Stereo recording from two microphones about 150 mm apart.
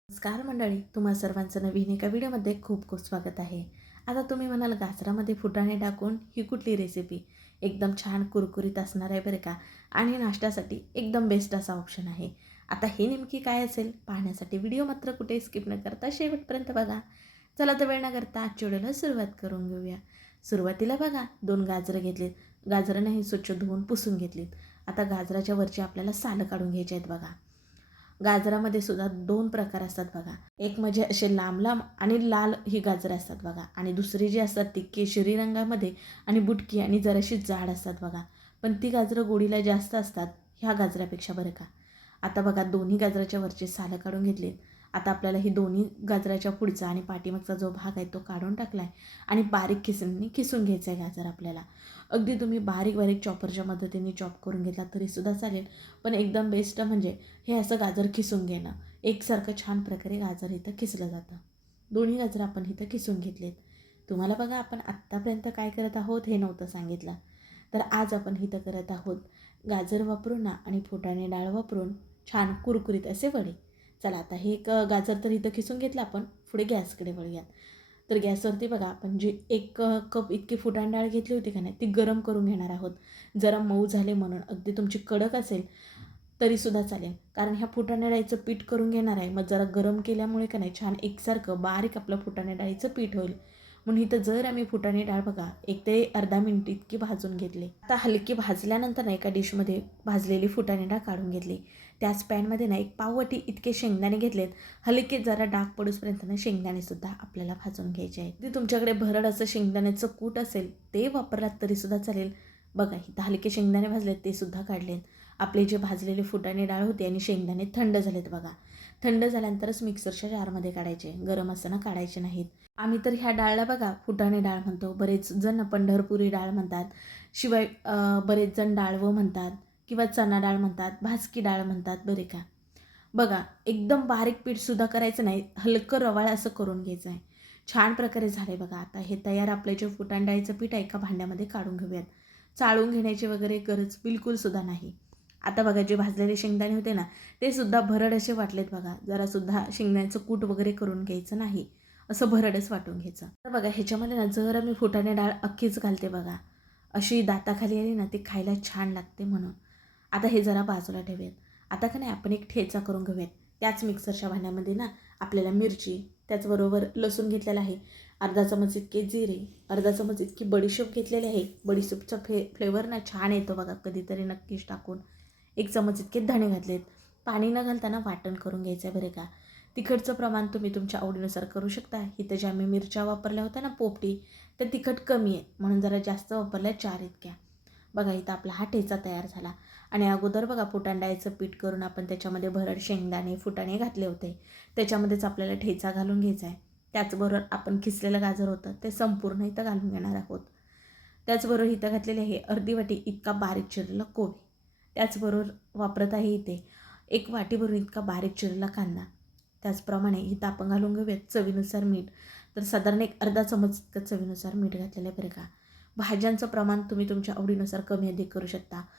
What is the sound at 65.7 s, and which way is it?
A woman's voice, 30° right (ahead or behind).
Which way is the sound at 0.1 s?
25° right (ahead or behind).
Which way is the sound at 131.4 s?
25° right (ahead or behind).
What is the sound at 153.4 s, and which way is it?
A woman's voice, 25° right (ahead or behind).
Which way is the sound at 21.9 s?
25° right (ahead or behind).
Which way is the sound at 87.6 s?
30° right (ahead or behind).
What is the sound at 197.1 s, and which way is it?
A woman's voice, 15° right (ahead or behind).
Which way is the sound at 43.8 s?
25° right (ahead or behind).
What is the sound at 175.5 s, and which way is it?
A woman's voice, 20° right (ahead or behind).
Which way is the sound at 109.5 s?
20° right (ahead or behind).